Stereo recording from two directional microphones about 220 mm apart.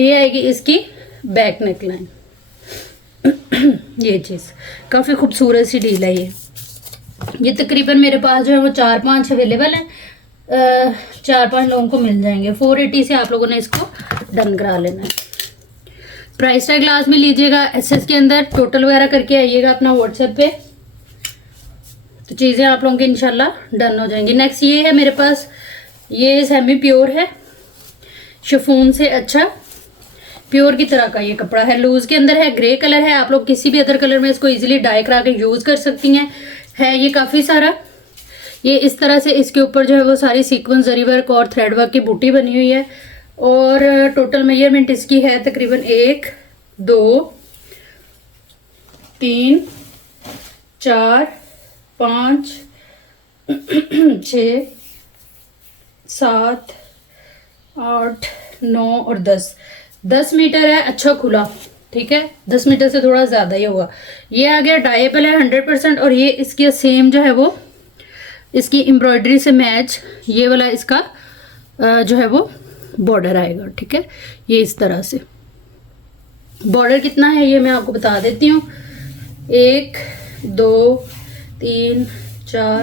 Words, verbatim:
ये आएगी इसकी बैक नेकलाइन। ये चीज़ काफ़ी खूबसूरत सी डील है। ये ये तकरीबन मेरे पास जो है वो चार पांच अवेलेबल है, चार पांच लोगों को मिल जाएंगे। फोर एटी से आप लोगों ने इसको डन करा लेना है। प्राइस टैग लास्ट में लीजिएगा, एसएस के अंदर टोटल वगैरह करके आइएगा अपना व्हाट्सएप पे, तो चीज़ें आप लोगों की इंशाल्लाह डन हो जाएंगी। नेक्स्ट ये है मेरे पास, ये सेमी प्योर है, शिफॉन से अच्छा प्योर की तरह का ये कपड़ा है। लूज के अंदर है, ग्रे कलर है। आप लोग किसी भी अदर कलर में इसको इजीली डाई करा के यूज़ कर सकती हैं। है ये काफ़ी सारा, ये इस तरह से इसके ऊपर जो है वो सारी सीक्वेंस, जरी वर्क और थ्रेड वर्क की बूटी बनी हुई है। और टोटल मेजरमेंट इसकी है तकरीबन एक दो तीन चार पाँच छः सात आठ नौ और दस दस मीटर है, अच्छा खुला, ठीक है। दस मीटर से थोड़ा ज़्यादा ही होगा। ये आ गया डाइएबल है हंड्रेड परसेंट। और ये इसकी सेम जो है वो इसकी एम्ब्रॉयडरी से मैच ये वाला इसका जो है वो बॉर्डर आएगा, ठीक है। ये इस तरह से बॉर्डर कितना है ये मैं आपको बता देती हूँ। एक दो तीन चार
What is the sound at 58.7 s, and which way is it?
Speech, 55° left (ahead or behind).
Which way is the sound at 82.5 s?
55° left (ahead or behind).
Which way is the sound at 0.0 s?
50° left (ahead or behind).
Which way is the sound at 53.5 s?
55° left (ahead or behind).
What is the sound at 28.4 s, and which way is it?
Speech, 50° left (ahead or behind).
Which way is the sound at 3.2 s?
50° left (ahead or behind).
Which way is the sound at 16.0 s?
55° left (ahead or behind).